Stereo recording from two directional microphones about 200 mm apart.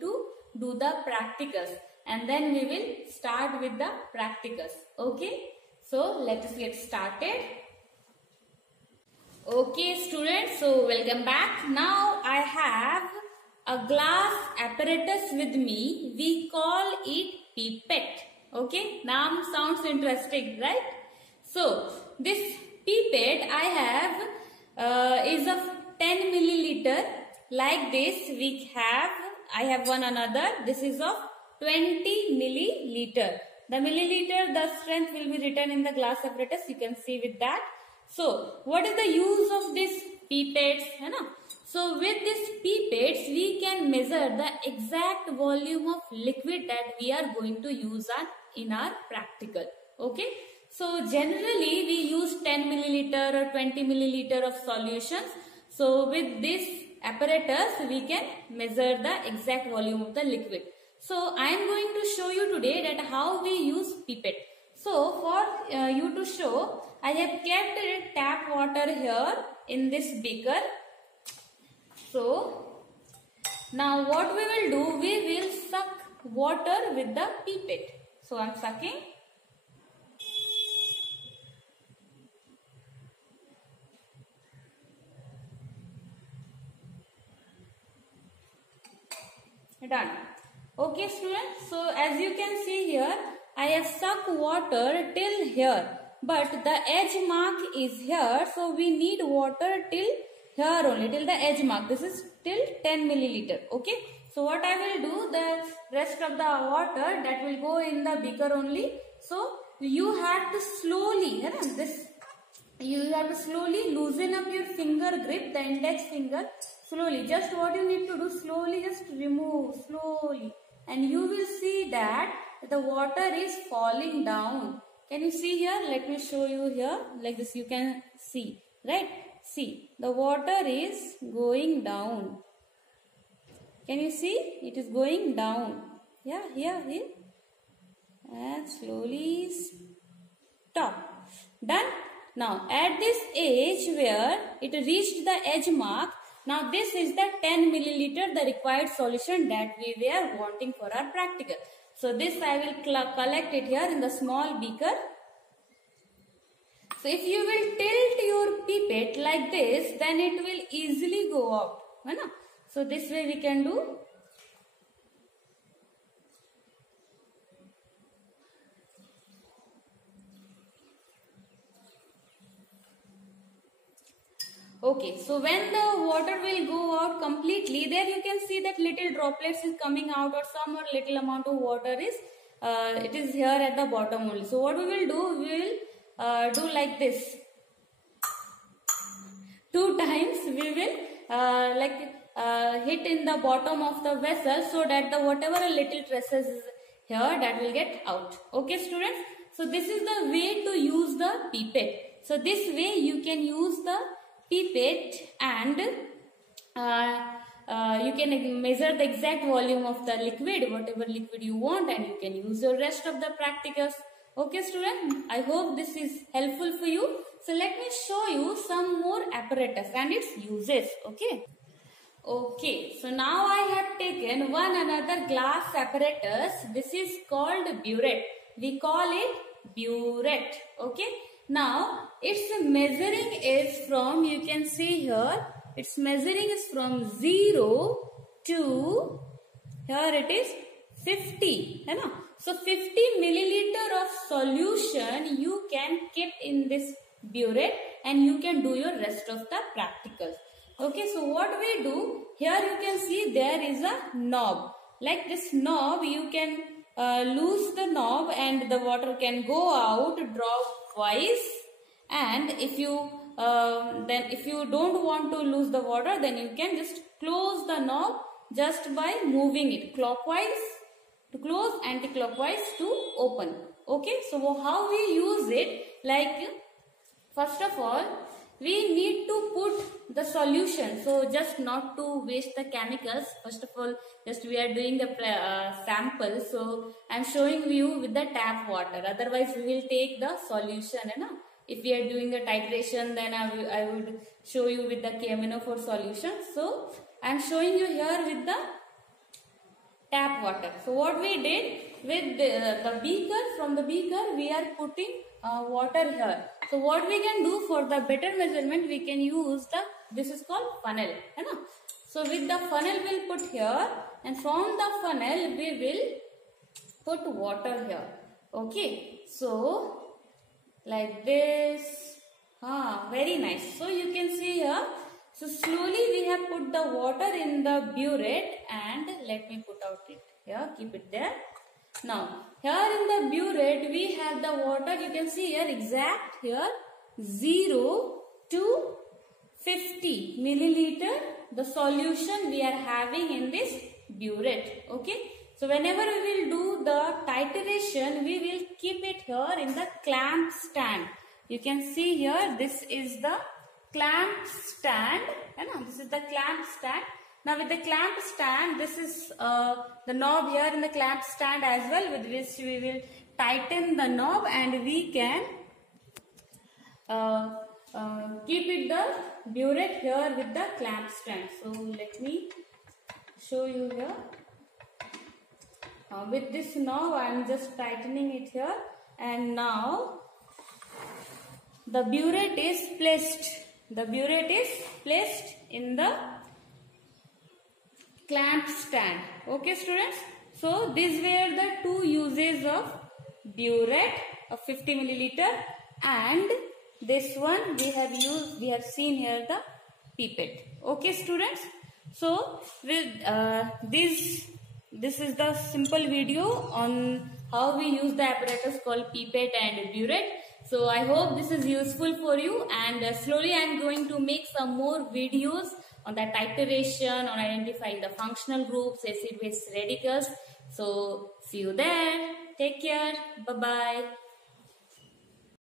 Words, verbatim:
to do the practicals, and then we will start with the practicals. Okay, so let us get started. Okay students, so welcome back. Now I have a glass apparatus with me. We call it pipette. Okay, name sounds interesting, right? So this pipette I have uh, is of ten milliliter. Like this we have, I have one another. This is of twenty milliliter. The milliliter, the strength will be written in the glass apparatus. You can see with that. So what is the use of this pipettes? Hai na? So with this pipettes we can measure the exact volume of liquid that we are going to use on in our practical. Okay. So generally we use ten milliliter or twenty milliliter of solutions. So with this apparatus we can measure the exact volume of the liquid. So I am going to show you today that how we use pipette. So for uh, you to show, I have kept tap water here in this beaker. So now what we will do, we will suck water with the pipette. So I am sucking. Done. Okay students, so as you can see here, I have sucked water till here, but the edge mark is here, so we need water till here only, till the edge mark. This is till ten milliliter. Okay, so what I will do, the rest of the water that will go in the beaker only. So you have to slowly, this you have to slowly loosen up your finger grip, the index finger. Slowly, just what you need to do, slowly just remove, slowly, and you will see that the water is falling down. Can you see here? Let me show you here, like this you can see, right? See, the water is going down. Can you see? It is going down. Yeah, here, here. And slowly stop. Done? Now, at this age where it reached the edge mark, now this is the ten milliliter, the required solution that we were wanting for our practical. So this I will collect it here in the small beaker. So if you will tilt your pipette like this, then it will easily go out. So this way we can do. Okay, so when the water will go out completely, there you can see that little droplets is coming out, or some or little amount of water is, uh, it is here at the bottom only. So what we will do, we will uh, do like this. Two times we will uh, like uh, hit in the bottom of the vessel, so that the whatever little traces is here, that will get out. Okay students, so this is the way to use the pipette. So this way you can use the pipette and uh, uh, you can measure the exact volume of the liquid, whatever liquid you want, and you can use the rest of the practicals. Okay students, I hope this is helpful for you. So let me show you some more apparatus and its uses. Okay. Okay, so now I have taken one another glass apparatus. This is called burette. We call it burette. Okay. Now its measuring is from, you can see here, its measuring is from zero to, here it is fifty. Hai na? So fifty milliliter of solution you can keep in this burette and you can do your rest of the practicals. Okay, so what we do, here you can see there is a knob. Like this knob, you can uh, loose the knob and the water can go out, drop twice. And if you uh, then if you don't want to lose the water, then you can just close the knob just by moving it clockwise to close, anti-clockwise to open. Okay, so how we use it, like first of all, we need to put the solution. So just not to waste the chemicals, first of all, just we are doing the uh, sample. So I am showing you with the tap water. Otherwise we will take the solution. You know? If we are doing the titration, then I, will, I would show you with the K M N O four solution. So I am showing you here with the tap water. So what we did with the, uh, the beaker, from the beaker we are putting uh, water here. So what we can do for the better measurement, we can use the, this is called funnel. You know? So with the funnel we'll put here, and from the funnel we will put water here. Okay. So like this. Ah, very nice. So you can see here. So slowly we have put the water in the burette, and let me put out it here, keep it there. Now here in the burette we have the water, you can see here exact here zero to fifty milliliter the solution we are having in this burette. Okay. So whenever we will do the titration, we will keep it here in the clamp stand. You can see here, this is the clamp stand. This is the clamp stand. Now with the clamp stand, this is uh, the knob here in the clamp stand as well, with which we will tighten the knob and we can uh, uh, keep it the burette here with the clamp stand. So let me show you here. Uh, with this knob I am just tightening it here, and now the burette is placed. The burette is placed in the clamp stand. Okay students. So these were the two uses of burette of fifty milliliter, and this one we have used, we have seen here the pipette. Okay students. So with uh, this This is the simple video on how we use the apparatus called pipette and burette. So I hope this is useful for you, and uh, slowly I am going to make some more videos on the titration, on identifying the functional groups, acid-base radicals. So see you there. Take care. Bye-bye.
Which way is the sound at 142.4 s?
5° right (ahead or behind).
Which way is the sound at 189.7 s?
Centre (ahead or behind).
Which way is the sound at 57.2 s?
Centre (ahead or behind).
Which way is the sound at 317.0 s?
Centre (ahead or behind).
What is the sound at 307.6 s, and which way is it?
A woman's voice, centre (ahead or behind).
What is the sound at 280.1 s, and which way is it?
A woman's voice, centre (ahead or behind).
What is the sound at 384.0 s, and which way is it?
A woman's voice, 20° left (ahead or behind).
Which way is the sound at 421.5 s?
Centre (ahead or behind).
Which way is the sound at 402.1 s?
5° left (ahead or behind).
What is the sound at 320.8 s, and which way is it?
A woman's voice, centre (ahead or behind).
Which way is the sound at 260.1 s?
Centre (ahead or behind).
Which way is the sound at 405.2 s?
5° left (ahead or behind).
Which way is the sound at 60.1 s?
Centre (ahead or behind).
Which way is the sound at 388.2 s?
25° left (ahead or behind).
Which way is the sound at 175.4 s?
Centre (ahead or behind).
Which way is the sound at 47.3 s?
Centre (ahead or behind).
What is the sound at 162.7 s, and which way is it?
A woman's voice, 5° right (ahead or behind).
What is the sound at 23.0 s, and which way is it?
A woman's voice, centre (ahead or behind).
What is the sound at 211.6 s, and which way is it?
A woman's voice, centre (ahead or behind).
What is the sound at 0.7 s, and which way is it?
A woman's voice, centre (ahead or behind).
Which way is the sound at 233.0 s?
Centre (ahead or behind).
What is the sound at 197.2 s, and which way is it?
A woman's voice, centre (ahead or behind).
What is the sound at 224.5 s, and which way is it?
A woman's voice, centre (ahead or behind).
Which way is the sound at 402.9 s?
10° left (ahead or behind).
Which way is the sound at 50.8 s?
Centre (ahead or behind).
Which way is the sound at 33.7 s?
10° left (ahead or behind).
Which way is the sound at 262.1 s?
Centre (ahead or behind).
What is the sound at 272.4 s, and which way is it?
A woman's voice, centre (ahead or behind).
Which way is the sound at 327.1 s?
Centre (ahead or behind).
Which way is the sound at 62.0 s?
Centre (ahead or behind).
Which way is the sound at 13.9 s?
Centre (ahead or behind).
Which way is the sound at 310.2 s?
Centre (ahead or behind).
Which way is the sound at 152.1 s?
Centre (ahead or behind).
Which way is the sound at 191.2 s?
Centre (ahead or behind).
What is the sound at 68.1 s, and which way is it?
A woman's voice, 5° left (ahead or behind).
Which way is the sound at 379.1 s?
5° left (ahead or behind).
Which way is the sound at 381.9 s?
5° left (ahead or behind).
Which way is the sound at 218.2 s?
Centre (ahead or behind).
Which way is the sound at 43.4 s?
Centre (ahead or behind).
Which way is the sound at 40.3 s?
Centre (ahead or behind).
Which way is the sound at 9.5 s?
Centre (ahead or behind).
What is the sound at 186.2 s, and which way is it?
A woman's voice, centre (ahead or behind).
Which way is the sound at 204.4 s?
Centre (ahead or behind).